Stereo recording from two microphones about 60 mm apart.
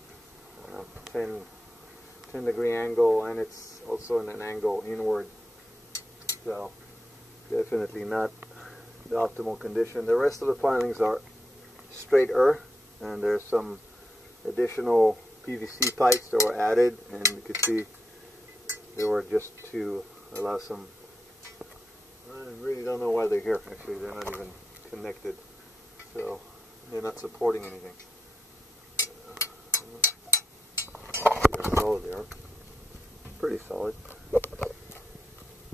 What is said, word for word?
uh, ten, ten degree angle, and it's also in an angle inward, so definitely not the optimal condition. The rest of the pilings are straighter, and there's some additional P V C pipes that were added, and you can see they were just to allow some, I really don't know why they're here. Actually, they're not even connected, so they're not supporting anything. Uh, they're solid there. Pretty solid.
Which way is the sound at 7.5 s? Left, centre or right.
Centre.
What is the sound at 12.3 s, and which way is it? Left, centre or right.
Speech, centre.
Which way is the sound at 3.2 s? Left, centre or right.
Centre.